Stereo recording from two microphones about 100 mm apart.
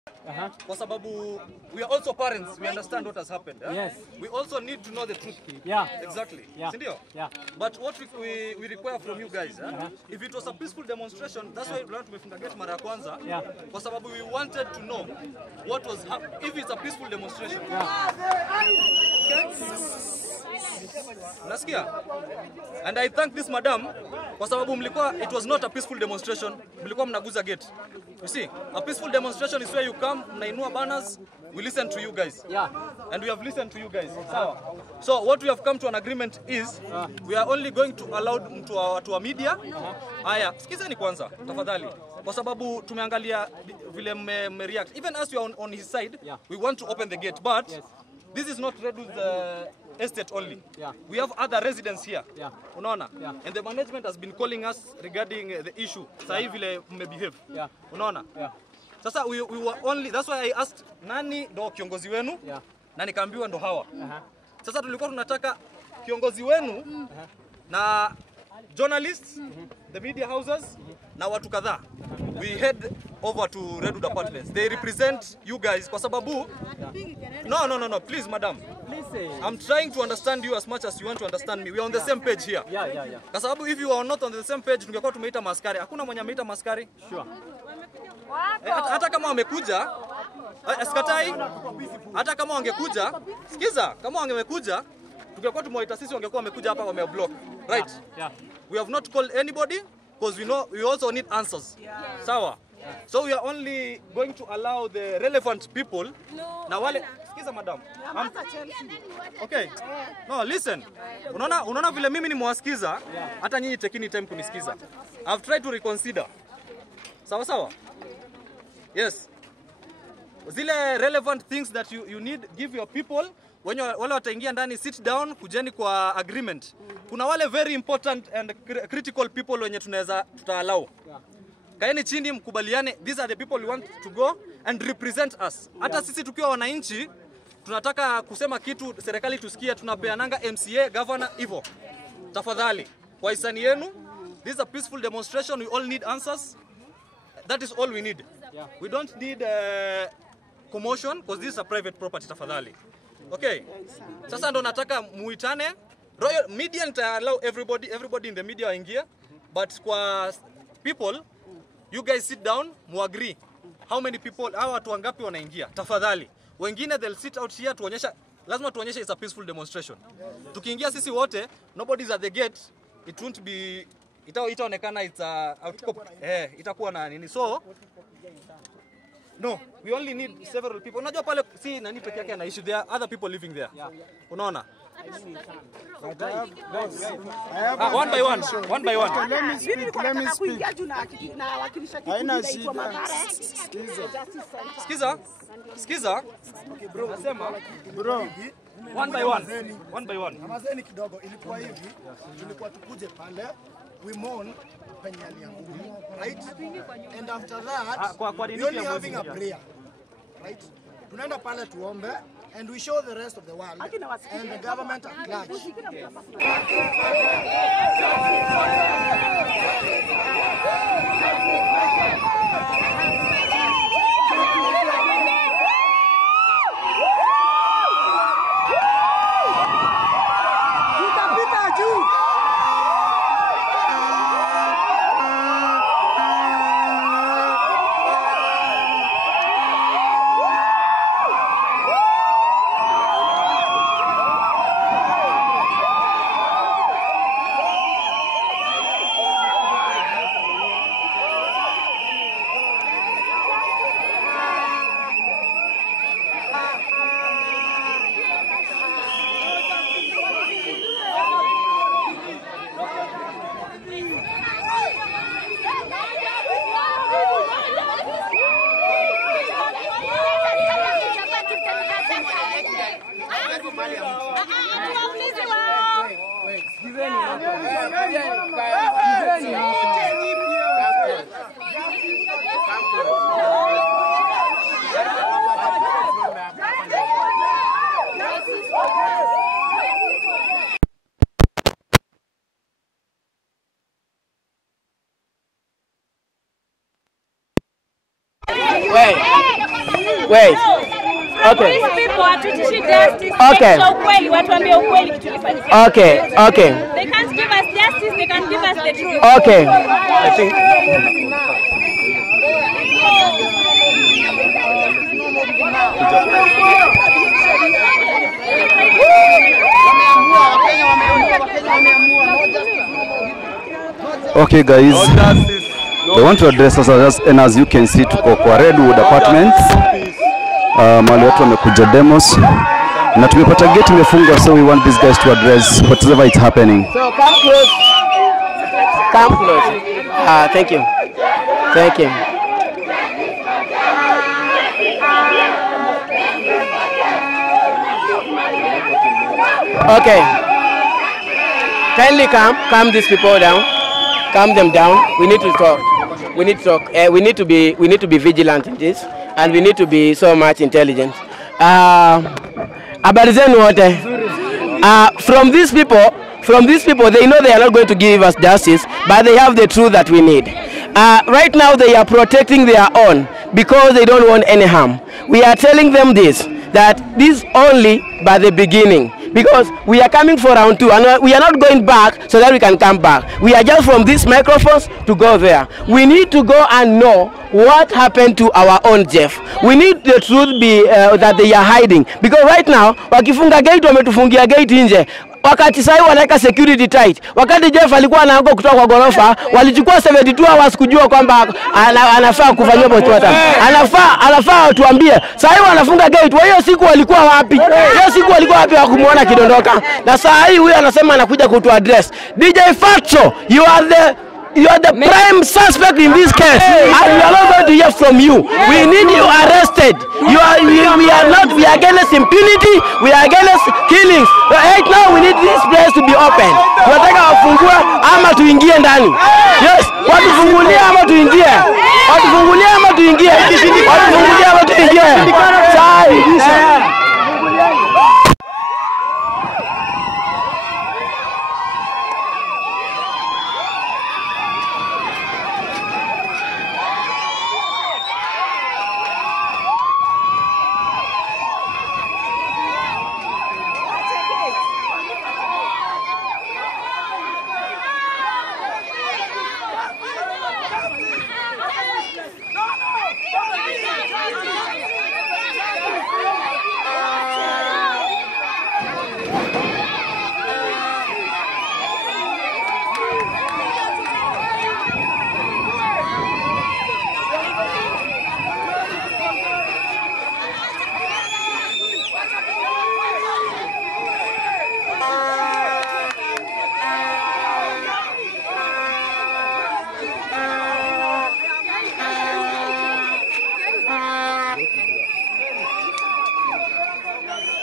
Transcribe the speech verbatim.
Uh-huh. Kwa sababu we are also parents, we understand what has happened. Eh? Yes. We also need to know the truth. Yeah. Exactly. Yeah. Yeah. But what we, we, we require from you guys, eh? Uh-huh. If it was a peaceful demonstration, that's why we learned to mefunga gate mara ya kwanza. Yeah. Kwa sababu we wanted to know what was if it's a peaceful demonstration. Yeah. Okay? Nasikia? And I thank this madam kwa sababu mlikuwa it was not a peaceful demonstration, mlikuwa mnaguza gate. You see, a peaceful demonstration is where you come, mnainua banners, we listen to you guys. Yeah. And we have listened to you guys. Sawa. So what we have come to an agreement is uh. we are only going to allow to our, to our media. Haya, sikizeni kwanza tafadhali. Kwa sababu tumeangalia vile me react. Even as we are on, on his side, yeah. we want to open the gate, but yes. this is not Red Wood's uh, estate only. Yeah. We have other residents here. Yeah. Unaona? Yeah. And the management has been calling us regarding uh, the issue. Sasa hivi vile mmebehave. Yeah. Unaona? Yeah. Sasa we, we were only, that's why I asked nani ndo kiongozi wenu? Yeah. Na nikaambiwa ndo hawa. Uh-huh. Sasa tulikuwa tunataka kiongozi wenu uh-huh. na journalists, mm-hmm. the media houses, mm-hmm. na watu kadhaa. Uh-huh. We head over to Redwood Apartments. They represent you guys kwa sababu yeah. No, no, no, no, please madam. I'm trying to understand you as much as you want to understand me. We are on the yeah. same page here. Yeah, yeah, yeah. Kwa sababu if you are not on the same page, tungekuwa tumeita maskari. Hakuna mwenye ameita maskari? Sure. Eh, hata kama wamekuja, askatai, hata kama wangekuja, sikiza, kama wangekuja, tungekuwa tumewaita sisi wangekuwa wamekuja hapa wameblock. Right? Yeah. Yeah. We have not called anybody because we know we also need answers. Yeah. Sawa? Yeah. So we are only going to allow the relevant people. No. Na wale sikiza madam. Um, okay. No, listen. Unaona unaona vile mimi ni mwasikiza, hata nyinyi tekini time kunisikiza. I've tried to reconsider. Sawa sawa? Yes. Zile relevant things that you you need give your people when you wale wataingia ndani sit down kujeni kwa agreement. Kuna wale very important and critical people wenye tunaweza tutaallow. Kaeni chini mkubaliane these are the people we want to go and represent us. Hata yeah. sisi tukiwa wananchi tunataka kusema kitu serikali tusikie tunapeananga M C A governor hivyo. Tafadhali kwa hisani yenu this is a peaceful demonstration, we all need answers. That is all we need. Yeah. We don't need uh, commotion because this is a private property tafadhali. Okay. Sasa ndo nataka muitane Royal Media and allow everybody everybody in the media waingie, but kwa people you guys sit down, mu agree how many people, hawa watu wangapi wanaingia tafadhali. Wengine they'll sit out here tuonyesha, lazima tuonyesha it's a peaceful demonstration. Tukiingia sisi wote, nobody's at the gate, it won't be ita itaonekana it's a eh itakuwa na nini. So no, we only need several people. Unajua pale si nani peke yake anaishi, there are other people living there. Unaona? Ah, one by one, one by one. Let me speak, let me speak. Haina shida. Skiza. Skiza. Okay bro. Nasema bro. One by one. One by one. Amazeni kidogo ilikuwa hivi. Tulikuwa tukuje pale. We mourn penye alianguka. Right? And after that, we only having a prayer. Right? Tunaenda pale tuombe. And we show the rest of the world and the government at large. Wait, wait, okay. Okay. Okay, okay. They can't give us justice, they can give us the truth. Okay. I think. Okay, guys. I want to address us as, and as you can see, tuko kwa Redwood Apartments. Uh, mali watu wamekuja demos. Na tumepata gate imefungwa, so we want these guys to address whatever is happening. So come close. Come close. Ah, uh, thank you. Thank you. Okay. Kindly calm, calm these people down. Calm them down. We need to talk. We need to talk. Uh, we need to be. We need to be vigilant in this, and we need to be so much intelligent. Uh, uh, from these people, from these people, they know they are not going to give us justice, but they have the truth that we need. Uh, right now, they are protecting their own because they don't want any harm. We are telling them this, that this only by the beginning. Because we are coming for round two and we are not going back so that we can come back. We are just from these microphones to go there. We need to go and know what happened to our own Jeff. We need the truth be uh, that they are hiding. Because right now, wakifunga gate wametufungia gate nje. Wakati sai wanaweka security tight. Wakati Jeff alikuwa anaanguka kutoka kwa gorofa, walichukua seventy-two hours kujua kwamba anafaa kufanywa postmortem. Anafaa anafaa tuambie. Sai wanafunga gate. Wa hiyo siku walikuwa wapi? Hiyo siku walikuwa wapi wakumuona kidondoka? Na saa hii huyu anasema anakuja kutu address. D J Fatso, you are the You are the prime suspect in this case, and we are not going to hear from you. We need you arrested. You are, we, we are not. We are against impunity. We are against killings. Right now, we need this place to be open. Tunataka wafungue ama tuingie ndani. Yes, watufungulie ama tuingie. Watufungulie ama tuingie. Watufungulie ama tuingie. Sai.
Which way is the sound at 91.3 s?
20° left (ahead or behind).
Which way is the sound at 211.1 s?
5° right (ahead or behind).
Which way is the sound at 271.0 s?
25° left (ahead or behind).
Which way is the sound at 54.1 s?
Centre (ahead or behind).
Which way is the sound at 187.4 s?
40° left (ahead or behind).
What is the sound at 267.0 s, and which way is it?
Chatter, 30° left (ahead or behind).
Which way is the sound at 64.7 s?
5° right (ahead or behind).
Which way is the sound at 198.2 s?
25° right (ahead or behind).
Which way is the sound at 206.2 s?
5° right (ahead or behind).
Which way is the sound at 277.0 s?
20° right (ahead or behind).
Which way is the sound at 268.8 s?
65° left (ahead or behind).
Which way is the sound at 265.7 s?
15° left (ahead or behind).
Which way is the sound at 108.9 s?
40° right (ahead or behind).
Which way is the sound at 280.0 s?
5° right (ahead or behind).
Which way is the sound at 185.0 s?
30° right (ahead or behind).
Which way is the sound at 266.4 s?
35° left (ahead or behind).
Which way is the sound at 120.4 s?
5° left (ahead or behind).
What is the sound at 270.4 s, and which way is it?
Run, 15° left (ahead or behind).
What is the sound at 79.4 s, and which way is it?
A man's voice, centre (ahead or behind).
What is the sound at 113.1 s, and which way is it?
Speech, 35° left (ahead or behind).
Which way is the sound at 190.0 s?
40° left (ahead or behind).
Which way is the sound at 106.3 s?
30° right (ahead or behind).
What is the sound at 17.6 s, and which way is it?
Speech, 30° right (ahead or behind).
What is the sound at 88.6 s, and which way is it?
A man's voice, 5° right (ahead or behind).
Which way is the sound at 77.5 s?
5° right (ahead or behind).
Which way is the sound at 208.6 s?
5° right (ahead or behind).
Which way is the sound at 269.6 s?
35° left (ahead or behind).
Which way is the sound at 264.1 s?
20° left (ahead or behind).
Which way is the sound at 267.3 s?
45° left (ahead or behind).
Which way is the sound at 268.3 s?
40° left (ahead or behind).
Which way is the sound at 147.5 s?
5° left (ahead or behind).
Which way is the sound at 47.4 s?
5° left (ahead or behind).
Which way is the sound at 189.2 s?
20° left (ahead or behind).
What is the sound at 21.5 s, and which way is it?
A man's voice, centre (ahead or behind).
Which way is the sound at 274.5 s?
40° left (ahead or behind).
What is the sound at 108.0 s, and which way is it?
Speech, 10° left (ahead or behind).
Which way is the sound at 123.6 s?
5° left (ahead or behind).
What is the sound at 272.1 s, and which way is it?
Chatter, 5° right (ahead or behind).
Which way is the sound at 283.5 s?
20° left (ahead or behind).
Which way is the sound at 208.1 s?
20° left (ahead or behind).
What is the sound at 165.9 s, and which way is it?
A man's voice, centre (ahead or behind).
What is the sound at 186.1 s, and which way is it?
Speech, 35° left (ahead or behind).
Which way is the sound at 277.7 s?
20° right (ahead or behind).